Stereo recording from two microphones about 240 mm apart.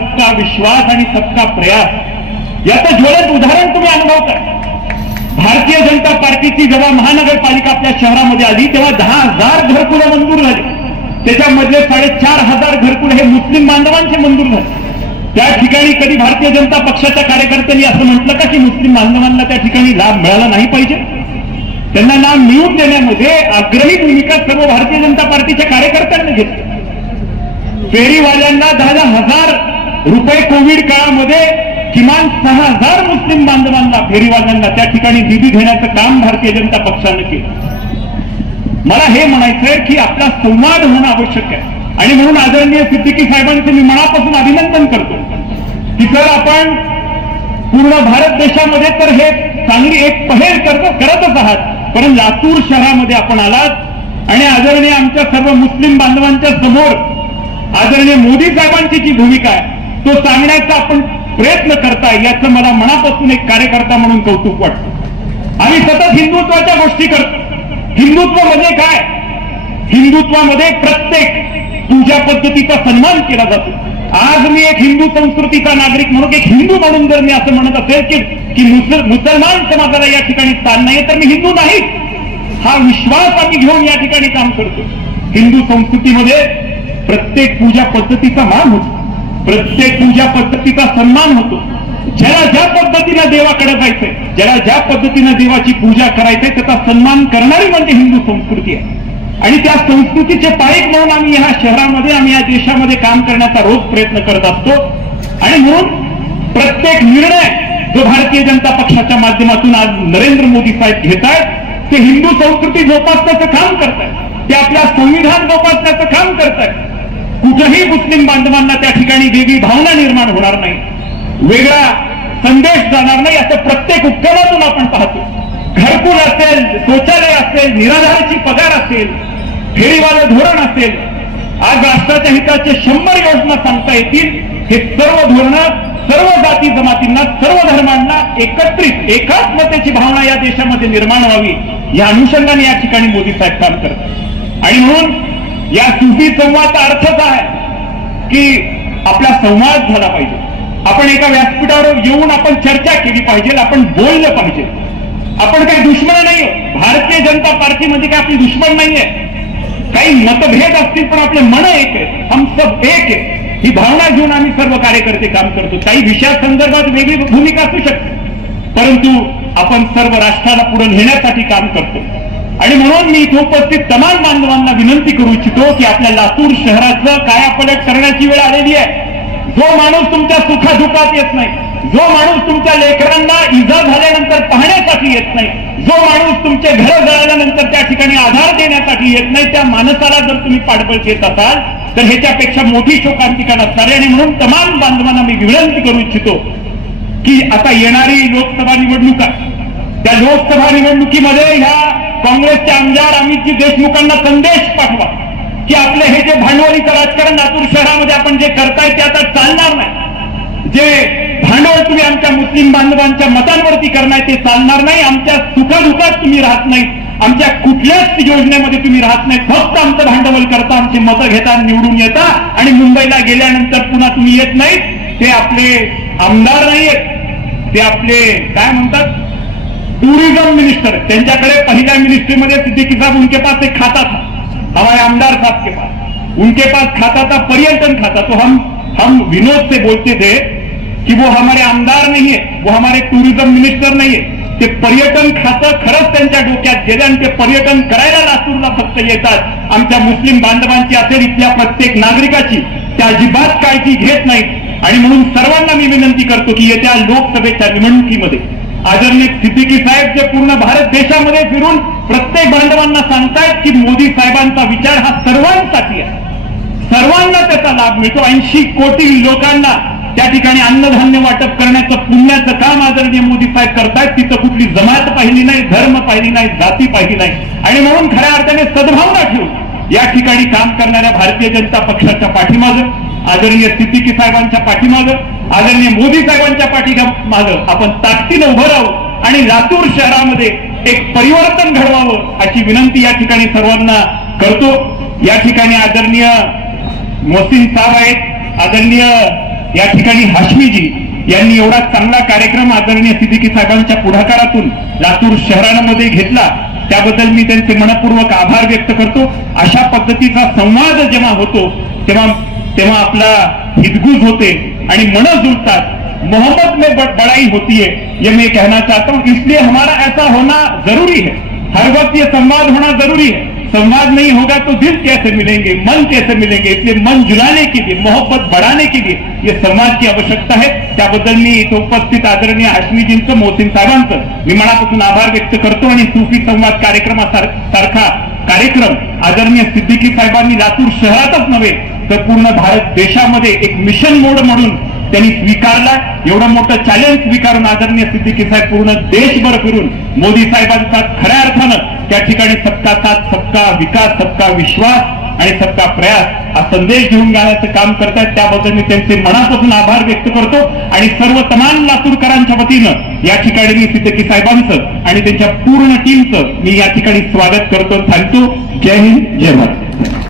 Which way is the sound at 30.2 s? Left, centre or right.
Left.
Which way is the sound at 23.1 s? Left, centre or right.
Left.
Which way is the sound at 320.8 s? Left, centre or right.
Left.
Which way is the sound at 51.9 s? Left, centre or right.
Left.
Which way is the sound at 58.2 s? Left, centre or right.
Left.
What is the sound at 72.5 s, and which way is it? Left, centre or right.
A man's voice, left.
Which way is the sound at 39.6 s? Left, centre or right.
Left.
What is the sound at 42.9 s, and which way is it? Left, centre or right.
A man's voice, left.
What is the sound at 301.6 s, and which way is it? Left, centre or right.
A man's voice, left.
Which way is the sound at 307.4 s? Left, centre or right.
Left.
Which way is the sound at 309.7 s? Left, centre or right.
Left.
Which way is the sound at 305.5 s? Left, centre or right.
Left.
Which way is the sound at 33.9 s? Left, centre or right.
Left.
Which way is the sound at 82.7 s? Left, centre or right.
Left.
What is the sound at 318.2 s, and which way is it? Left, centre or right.
A man's voice, left.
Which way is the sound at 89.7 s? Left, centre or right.
Left.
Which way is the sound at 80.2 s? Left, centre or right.
Left.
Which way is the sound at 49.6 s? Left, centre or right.
Left.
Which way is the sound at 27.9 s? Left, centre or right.
Left.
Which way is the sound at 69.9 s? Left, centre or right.
Left.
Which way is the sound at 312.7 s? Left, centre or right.
Left.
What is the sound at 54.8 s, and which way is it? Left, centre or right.
A man's voice, left.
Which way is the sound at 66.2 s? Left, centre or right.
Left.